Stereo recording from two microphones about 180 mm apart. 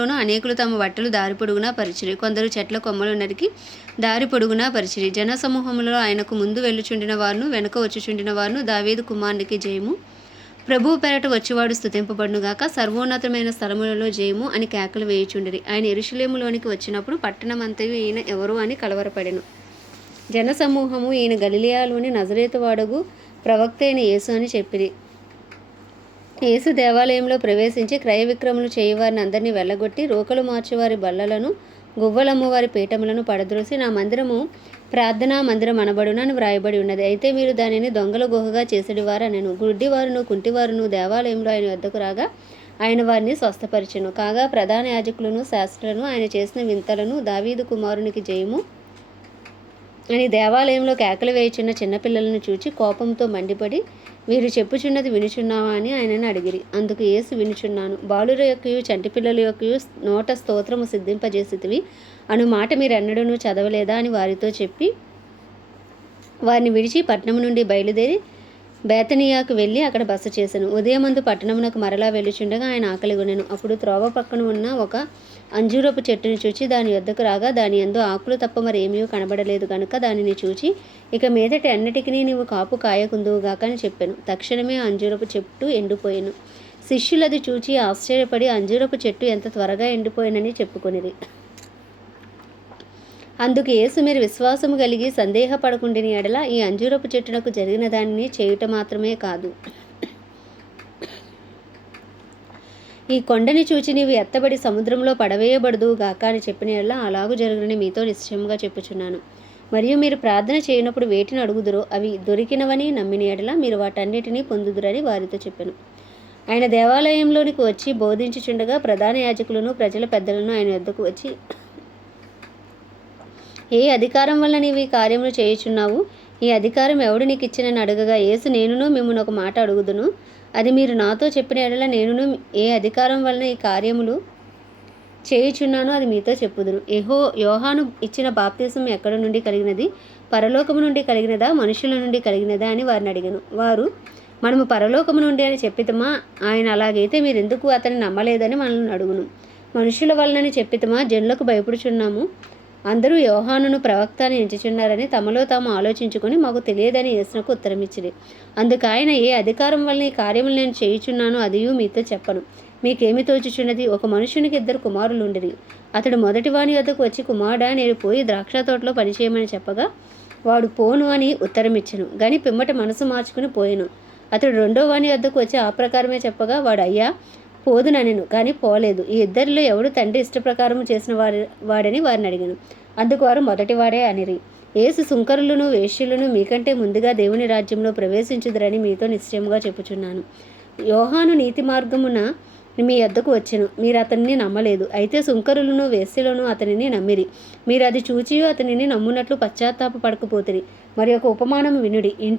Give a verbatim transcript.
అనేకులు తమ బట్టలు దారి పొడుగునా పరిచిరి. కొందరు చెట్ల కొమ్మలు నరికి దారి పొడుగునా పరిచిరి. జనసమూహంలో ఆయనకు ముందు వెళ్ళుచుండిన వారును వెనుక వచ్చుచుండిన వారును దావీదు కుమారునికి జయము, ప్రభువు పేరట వచ్చివాడు స్తుతింపబడునుగాక, సర్వోన్నతమైన స్థలములలో జయము అని కేకలు వేయుచుండిరి. ఆయన యెరూషలేములోనికి వచ్చినప్పుడు పట్టణమంతయు ఈయన ఎవరు అని కలవరపడెను. జనసమూహము ఈయన గలిలయలోని నజరేతు వాడగు ప్రవక్త అయిన యేసు అని చెప్పిరి. యేసు దేవాలయంలో ప్రవేశించి క్రయ విక్రములు చేయవారిని అందరినీ వెళ్ళగొట్టి రోకలు మార్చేవారి బల్లలను గువ్వలమ్మవారి పీఠములను పడద్రోసి నా మందిరము ప్రార్థనా మందిరం అనబడునని వ్రాయబడి ఉన్నది. అయితే మీరు దానిని దొంగల గుహగా చేసేటివారు అనెను. గుడ్డివారును కుంటివారును దేవాలయంలో ఆయన వద్దకు రాగా ఆయన వారిని స్వస్థపరిచెను. కాగా ప్రధాన యాజకులను శాస్త్రులను ఆయన చేసిన వింతలను దావీదు కుమారునికి జయము అని దేవాలయంలో కేకలు వేయుచున్న చిన్నపిల్లలను చూచి కోపంతో మండిపడి వీరు చెప్పుచున్నది వినుచున్నావా అని ఆయనను అడిగిరి. అందుకు యేసు వినుచున్నాను, బాలుర యొక్కయు చంటి పిల్లల యొక్కయు నోట స్తోత్రము సిద్ధింపజేసితివి అను మాట మీరెన్నడూ చదవలేదా అని వారితో చెప్పి వారిని విడిచి పట్టణం నుండి బయలుదేరి బేతనియాకు వెళ్ళి అక్కడ బస చేశాను. ఉదయమందు పట్టణమునకు మరలా వెళ్ళుచుండగా ఆయన ఆకలిగొనెను. అప్పుడు త్రోవ పక్కన ఉన్న ఒక అంజూరపు చెట్టును చూచి దాని యొద్దకు రాగా దాని యందు ఆకులు తప్ప మరేమీ కనబడలేదు కనుక దానిని చూచి ఇక మీదట ఎన్నటికి నీవు కాపు కాయకుందువుగాక అని చెప్పాను. తక్షణమే అంజూరపు చెట్టు ఎండిపోయాను. శిష్యులది చూచి ఆశ్చర్యపడి అంజూరపు చెట్టు ఎంత త్వరగా ఎండిపోయినని చెప్పుకొనిరి. అందుకు యేసు మీరు విశ్వాసము కలిగి సందేహపడకుండిన ఎడల ఈ అంజూరపు చెట్టునకు జరిగిన దానిని చేయుట మాత్రమే కాదు, ఈ కొండని చూచి నీవు ఎత్తబడి సముద్రంలో పడవేయబడదువుగాక అని చెప్పిన ఎడల అలాగూ జరుగునని మీతో నిశ్చయముగా చెప్పుచున్నాను. మరియు మీరు ప్రార్థన చేయనప్పుడు వేటిని అడుగుదురో అవి దొరికినవని నమ్మిన ఎడల మీరు వాటన్నిటినీ పొందుదురని వారితో చెప్పాను. ఆయన దేవాలయంలోనికి వచ్చి బోధించుచుండగా ప్రధాన యాజకులను ప్రజల పెద్దలను ఆయన వద్దకు వచ్చి ఏ అధికారం వల్ల నీవు ఈ కార్యములు చేయుచున్నావు, ఈ అధికారం ఎవడు నీకు ఇచ్చినని అడగగా యేసు నేనును మిమ్మల్ని ఒక మాట అడుగుదును, అది మీరు నాతో చెప్పిన ఎడల నేనును ఏ అధికారం వలన ఈ కార్యములు చేయుచున్నానో అది మీతో చెప్పుదును. యెహో యోహాను ఇచ్చిన బాప్తిసం ఎక్కడ నుండి కలిగినది, పరలోకము నుండి కలిగినదా మనుషుల నుండి కలిగినదా అని వారిని అడిగాను. వారు మనము పరలోకము నుండి అని చెప్పితమా, ఆయన అలాగైతే మీరు ఎందుకు అతన్ని నమ్మలేదని మనల్ని అడుగును. మనుషుల వలనని చెప్పితమా, జనులకు భయపడుచున్నాము, అందరూ యోహానును ప్రవక్త అని ఎంచుచున్నారని తమలో తాము ఆలోచించుకొని మాకు తెలియదని యేసునకు ఉత్తరమిచ్చిరి. అందుకు ఆయన ఏ అధికారం వల్ల ఈ కార్యములు నేను చేయుచున్నానో అదియూ మీతో చెప్పను. మీకేమి తోచుచున్నది? ఒక మనుషునికి ఇద్దరు కుమారులు ఉండిరి. అతడు మొదటి వాని వద్దకు వచ్చి కుమారుడా నేను పోయి ద్రాక్ష తోటలో పనిచేయమని చెప్పగా వాడు పోను అని ఉత్తరమిచ్చెను. గాని పిమ్మట మనసు మార్చుకుని పోయెను. అతడు రెండో వాని వద్దకు వచ్చి ఆ ప్రకారమే చెప్పగా వాడు అయ్యా పోదుననెను, కానీ పోలేదు. ఈ ఇద్దరిలో ఎవడు తండ్రి ఇష్టప్రకారము చేసిన వారి వాడని వారిని అడిగాను. అందుకు వారు మొదటివాడే అనిరి. యేసు సుంకరులను వేశ్యులను మీకంటే ముందుగా దేవుని రాజ్యంలో ప్రవేశించుదురని మీతో నిశ్చయముగా చెప్పుచున్నాను. యోహాను నీతి మార్గమున మీ వద్దకు వచ్చెను, మీరు అతనిని నమ్మలేదు. అయితే సుంకరులను వేశ్యలను అతనిని నమ్మిరి. మీరు అది చూచి అతనిని నమ్మునట్లు పశ్చాత్తాప పడకపోతిరి. మరి ఒక ఉపమానం వినుడి. ఇంటి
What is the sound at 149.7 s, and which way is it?
A woman's voice, 10° left (ahead or behind).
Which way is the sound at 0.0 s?
Centre (ahead or behind).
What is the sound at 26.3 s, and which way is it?
Speech, centre (ahead or behind).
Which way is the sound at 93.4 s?
5° left (ahead or behind).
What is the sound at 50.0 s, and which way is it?
Speech, centre (ahead or behind).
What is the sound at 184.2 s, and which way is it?
Speech, 10° left (ahead or behind).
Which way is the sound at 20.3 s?
5° right (ahead or behind).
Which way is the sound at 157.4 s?
10° left (ahead or behind).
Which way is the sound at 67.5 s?
Centre (ahead or behind).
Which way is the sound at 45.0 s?
5° right (ahead or behind).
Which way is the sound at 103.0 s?
5° left (ahead or behind).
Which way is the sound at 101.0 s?
5° left (ahead or behind).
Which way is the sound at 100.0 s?
10° left (ahead or behind).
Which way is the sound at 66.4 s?
5° left (ahead or behind).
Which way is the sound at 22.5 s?
5° right (ahead or behind).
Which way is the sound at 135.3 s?
5° left (ahead or behind).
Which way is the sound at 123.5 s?
5° left (ahead or behind).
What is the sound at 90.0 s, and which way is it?
A woman's voice, 10° left (ahead or behind).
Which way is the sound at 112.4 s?
5° left (ahead or behind).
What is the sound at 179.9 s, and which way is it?
Speech, 10° left (ahead or behind).